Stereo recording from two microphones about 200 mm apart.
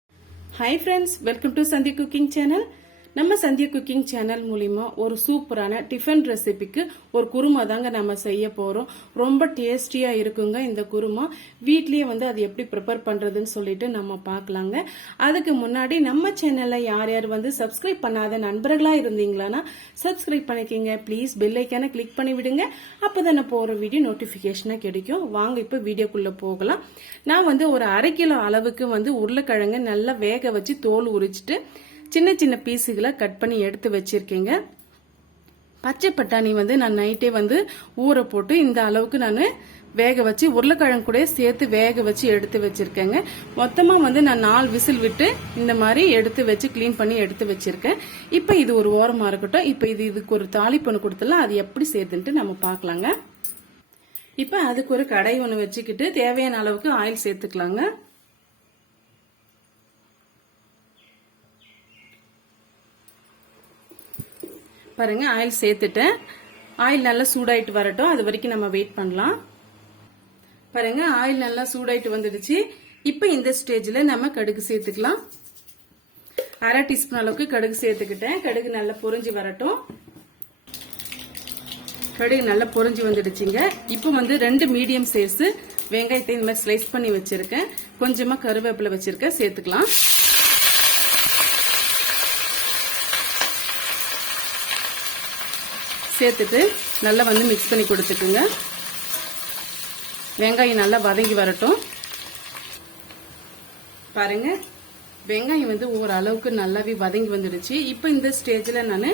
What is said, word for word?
Hi friends, welcome to Sandhya cooking channel. நம்ம Sandhya cooking channel மூலியமா ஒரு சூப்பரான டிஃபன் ரெசிபிக்கு ஒரு குருமா தாங்க நம்ம செய்ய போறோம். ரொம்ப டேஸ்டியா இருக்குங்க இந்த குருமா. வீட்லயே வந்து அது எப்படி ப்ரிப்பேர் பண்றதுன்னு சொல்லிட்டு நம்ம பார்க்கலாங்க. அதுக்கு முன்னாடி நம்ம சேனல்ல யார் யார் வந்து சப்ஸ்கிரைப் பண்ணாத நண்பர்களா இருந்தீங்களான்னா சப்ஸ்கிரைப் பண்ணிக்கங்க. பிளீஸ் பெல் ஐக்கானை கிளிக் பண்ணி விடுங்க. அப்பதான் நான் போற வீடியோ நோட்டிபிகேஷனா கிடைக்கும். வாங்க இப்ப வீடியோக்குள்ள போகலாம். நான் வந்து ஒரு அரை கிலோ அளவுக்கு வந்து உருளைக்கிழங்கு நல்லா வேக வச்சு தோல் உரிச்சிட்டு சின்ன சின்ன பீஸுகளை கட் பண்ணி எடுத்து வச்சிருக்கேங்க. பச்சை பட்டாணி வந்து நான் நைட்டே வந்து ஊற போட்டு இந்த அளவுக்கு நான் வேக வச்சு உருளைக்கிழங்கு கூட சேர்த்து வேக வச்சு எடுத்து வச்சிருக்கேங்க. மொத்தமா வந்து நான் நாலு விசில் விட்டு இந்த மாதிரி எடுத்து வச்சு கிளீன் பண்ணி எடுத்து வச்சிருக்கேன். இப்ப இது ஒரு ஓரமா இருக்கட்டும். இப்ப இது இதுக்கு ஒரு தாளிப்பொண்ணு கொடுத்துலாம் அது எப்படி சேர்த்துட்டு நம்ம பாக்கலாங்க. இப்ப அதுக்கு ஒரு கடை ஒண்ணு வச்சுக்கிட்டு தேவையான அளவுக்கு ஆயில் சேர்த்துக்கலாங்க. பாருங்க, ஆயில் சேர்த்துட்டேன். ஆயில் நல்லா சூடாயிட்டு வரட்டும், அது வரைக்கும் நம்ம வெயிட் பண்ணலாம். பாருங்க, ஆயில் நல்லா சூடாயிட்டு வந்துடுச்சு. இப்ப இந்த ஸ்டேஜ்ல நம்ம கடுகு சேர்த்துக்கலாம். அரை டீஸ்பூன் அளவுக்கு கடுகு சேர்த்துக்கிட்டேன். கடுகு நல்லா பொரிஞ்சு வரட்டும். கடுகு நல்லா பொரிஞ்சு வந்துடுச்சுங்க. இப்ப வந்து ரெண்டு மீடியம் சைஸ் வெங்காயத்தை இந்த மாதிரி ஸ்லைஸ் பண்ணி வச்சிருக்கேன். கொஞ்சமா கருவேப்பிலை வச்சிருக்கேன், சேர்த்துக்கலாம். சேர்த்துட்டு நல்லா வந்து மிக்ஸ் பண்ணி கொடுத்துக்குங்க. வெங்காயம் நல்லா வதங்கி வரட்டும். பாருங்க, வெங்காயம் வந்து ஒரு அளவுக்கு நல்லாவே வதங்கி வந்துடுச்சு. இப்போ இந்த ஸ்டேஜ்ல நான்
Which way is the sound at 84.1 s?
50° right (ahead or behind).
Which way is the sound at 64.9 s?
55° right (ahead or behind).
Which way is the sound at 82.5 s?
55° right (ahead or behind).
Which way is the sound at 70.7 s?
45° right (ahead or behind).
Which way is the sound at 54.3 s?
40° right (ahead or behind).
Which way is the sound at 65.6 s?
55° right (ahead or behind).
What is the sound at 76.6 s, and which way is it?
A woman's voice, 55° right (ahead or behind).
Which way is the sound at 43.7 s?
40° right (ahead or behind).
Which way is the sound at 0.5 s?
35° right (ahead or behind).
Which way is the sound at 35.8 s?
55° right (ahead or behind).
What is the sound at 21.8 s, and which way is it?
A woman's voice, 35° right (ahead or behind).